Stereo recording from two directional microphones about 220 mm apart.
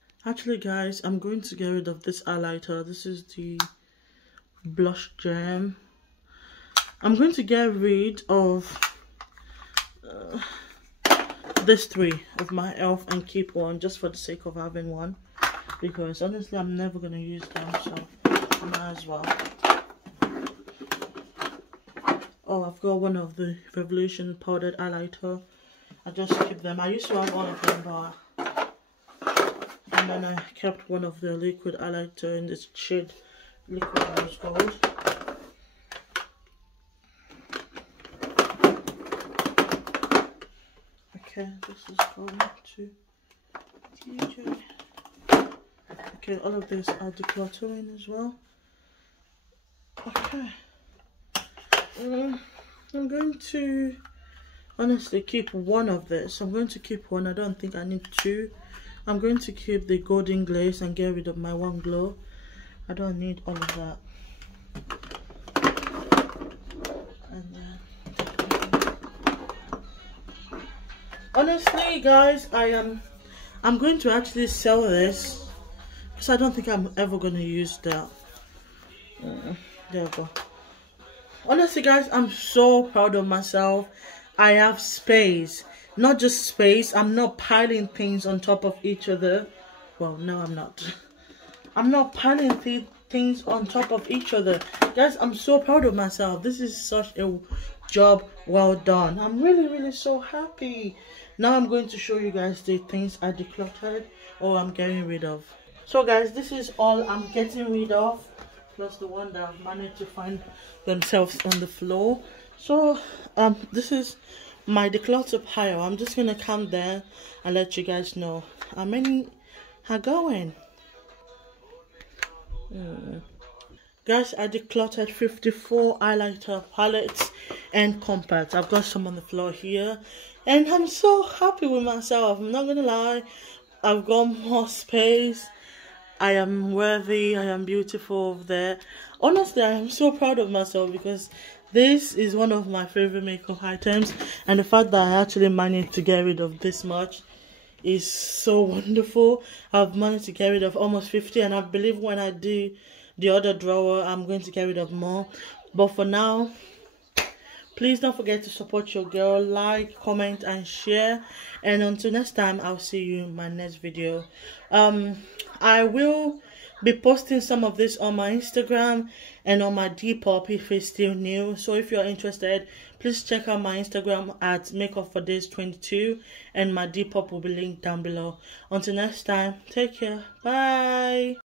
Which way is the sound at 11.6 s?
50° left (ahead or behind).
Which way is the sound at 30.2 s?
50° left (ahead or behind).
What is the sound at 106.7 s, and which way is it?
Speech, 30° right (ahead or behind).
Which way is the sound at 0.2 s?
45° left (ahead or behind).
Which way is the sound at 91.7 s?
50° left (ahead or behind).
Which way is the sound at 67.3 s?
50° left (ahead or behind).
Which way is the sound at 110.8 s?
35° right (ahead or behind).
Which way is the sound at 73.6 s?
40° left (ahead or behind).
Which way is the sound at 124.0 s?
30° right (ahead or behind).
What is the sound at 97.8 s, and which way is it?
Speech, 50° left (ahead or behind).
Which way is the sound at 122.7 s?
30° right (ahead or behind).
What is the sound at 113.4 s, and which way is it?
Speech, 30° right (ahead or behind).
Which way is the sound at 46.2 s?
50° left (ahead or behind).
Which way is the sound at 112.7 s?
30° right (ahead or behind).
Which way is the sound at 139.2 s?
25° right (ahead or behind).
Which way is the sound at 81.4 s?
55° left (ahead or behind).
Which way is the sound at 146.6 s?
30° right (ahead or behind).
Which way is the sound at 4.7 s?
55° left (ahead or behind).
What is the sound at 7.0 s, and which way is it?
Speech, 55° left (ahead or behind).